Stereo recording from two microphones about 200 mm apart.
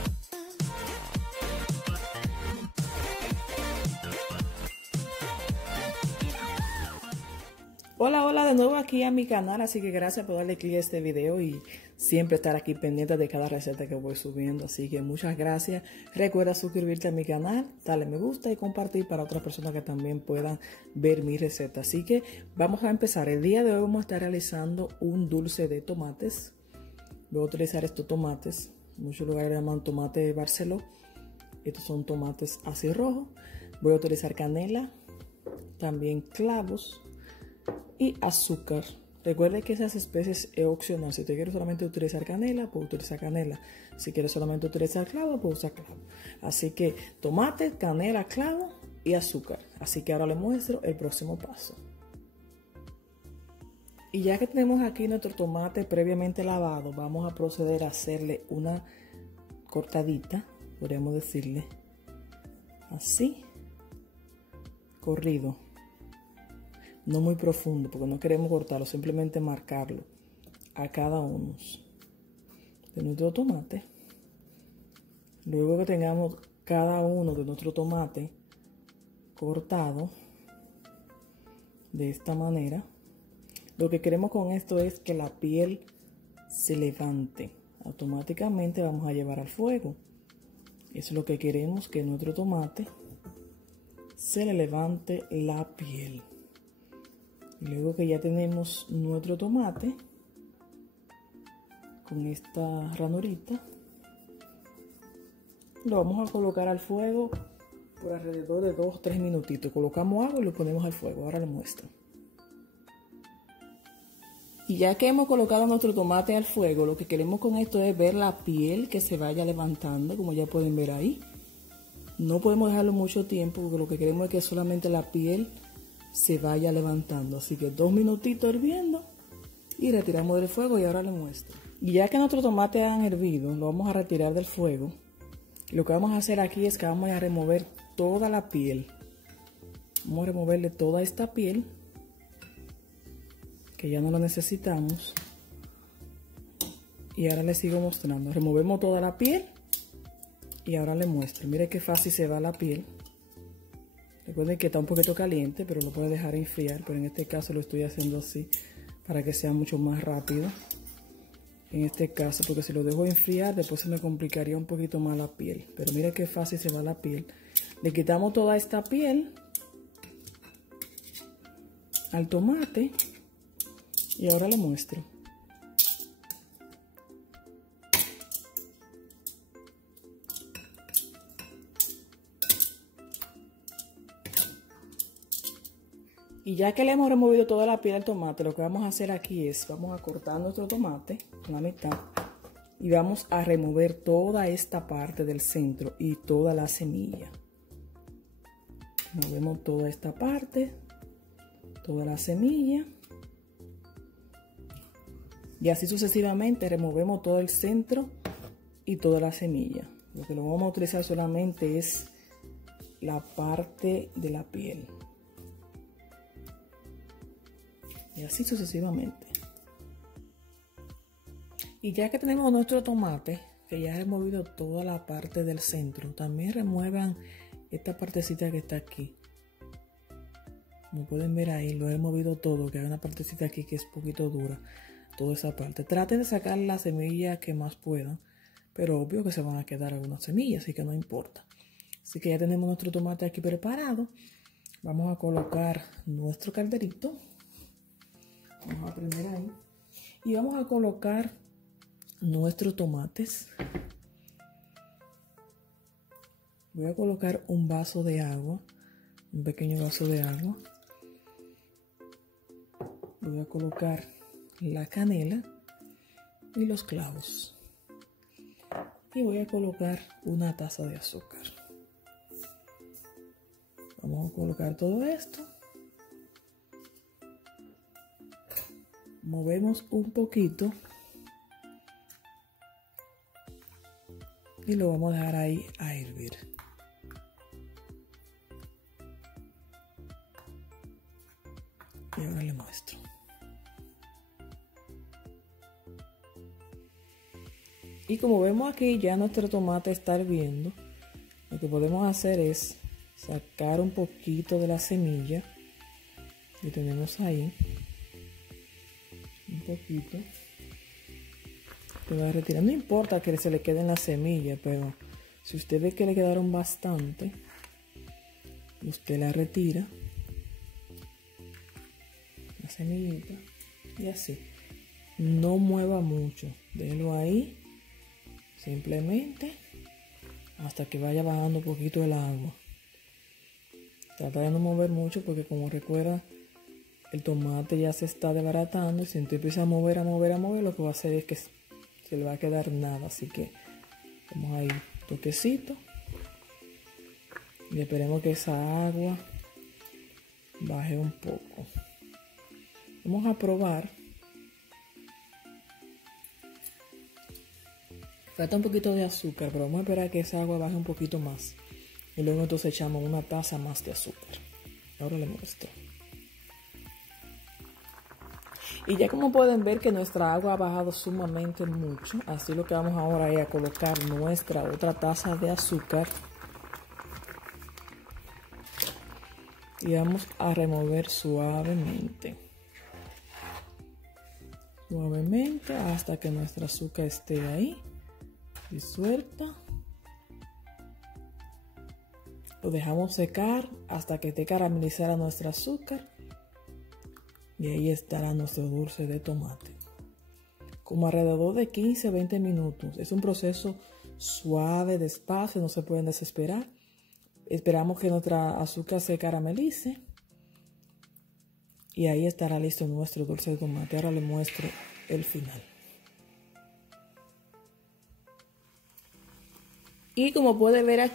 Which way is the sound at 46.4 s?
40° left (ahead or behind).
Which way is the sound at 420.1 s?
35° left (ahead or behind).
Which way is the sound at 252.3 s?
45° left (ahead or behind).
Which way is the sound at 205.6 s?
45° left (ahead or behind).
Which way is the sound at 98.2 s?
45° left (ahead or behind).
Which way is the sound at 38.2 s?
30° left (ahead or behind).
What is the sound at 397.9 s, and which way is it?
Speech, 35° left (ahead or behind).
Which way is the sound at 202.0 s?
45° left (ahead or behind).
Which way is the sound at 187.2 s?
30° left (ahead or behind).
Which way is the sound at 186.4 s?
35° left (ahead or behind).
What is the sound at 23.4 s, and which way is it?
Speech, 45° left (ahead or behind).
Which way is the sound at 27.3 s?
35° left (ahead or behind).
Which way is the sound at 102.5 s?
40° left (ahead or behind).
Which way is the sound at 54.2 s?
45° left (ahead or behind).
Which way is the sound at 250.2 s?
55° left (ahead or behind).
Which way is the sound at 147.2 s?
45° left (ahead or behind).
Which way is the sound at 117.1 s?
40° left (ahead or behind).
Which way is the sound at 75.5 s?
40° left (ahead or behind).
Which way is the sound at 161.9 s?
45° left (ahead or behind).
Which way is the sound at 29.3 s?
40° left (ahead or behind).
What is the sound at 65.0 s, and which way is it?
Speech, 40° left (ahead or behind).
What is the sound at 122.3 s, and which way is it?
Speech, 40° left (ahead or behind).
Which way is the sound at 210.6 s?
40° left (ahead or behind).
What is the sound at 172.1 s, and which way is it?
Speech, 40° left (ahead or behind).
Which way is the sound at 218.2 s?
45° left (ahead or behind).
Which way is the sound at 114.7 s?
40° left (ahead or behind).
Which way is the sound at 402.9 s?
30° left (ahead or behind).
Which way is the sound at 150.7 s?
45° left (ahead or behind).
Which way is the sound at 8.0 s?
30° left (ahead or behind).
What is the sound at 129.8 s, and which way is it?
Speech, 45° left (ahead or behind).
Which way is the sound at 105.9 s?
40° left (ahead or behind).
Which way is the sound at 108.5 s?
50° left (ahead or behind).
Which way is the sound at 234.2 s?
45° left (ahead or behind).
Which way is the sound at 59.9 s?
45° left (ahead or behind).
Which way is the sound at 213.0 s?
45° left (ahead or behind).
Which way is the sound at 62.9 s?
45° left (ahead or behind).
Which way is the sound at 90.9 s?
40° left (ahead or behind).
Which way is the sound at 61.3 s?
50° left (ahead or behind).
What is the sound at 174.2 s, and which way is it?
Speech, 35° left (ahead or behind).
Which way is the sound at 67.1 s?
40° left (ahead or behind).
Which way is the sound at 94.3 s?
40° left (ahead or behind).